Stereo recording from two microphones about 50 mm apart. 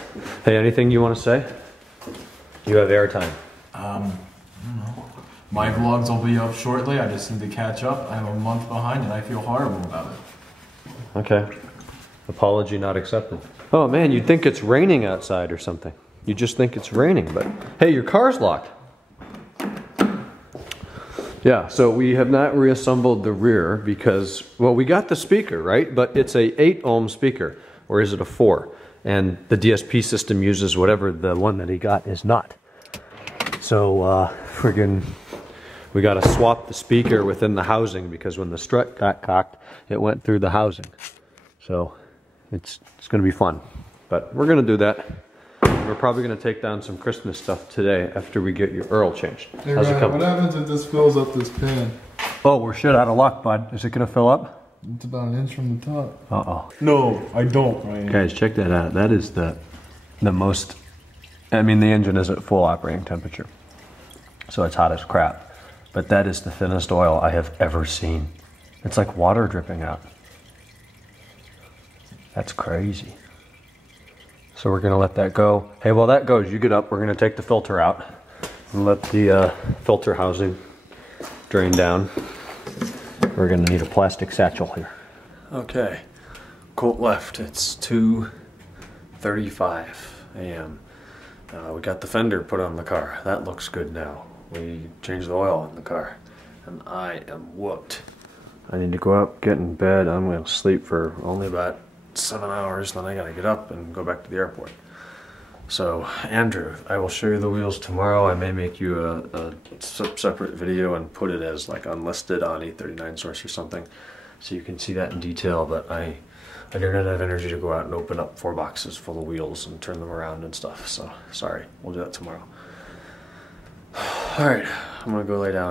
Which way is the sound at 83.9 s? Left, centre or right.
Left.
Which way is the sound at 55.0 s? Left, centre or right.
Right.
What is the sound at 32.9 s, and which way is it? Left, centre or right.
Vehicle, centre.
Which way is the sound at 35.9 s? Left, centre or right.
Centre.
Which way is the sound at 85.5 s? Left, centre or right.
Centre.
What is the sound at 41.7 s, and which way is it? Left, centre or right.
Speech, centre.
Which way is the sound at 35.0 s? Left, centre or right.
Centre.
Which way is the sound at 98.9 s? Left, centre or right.
Right.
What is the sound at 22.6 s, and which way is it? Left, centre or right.
Speech, centre.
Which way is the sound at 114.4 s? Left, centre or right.
Centre.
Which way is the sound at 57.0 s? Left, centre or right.
Centre.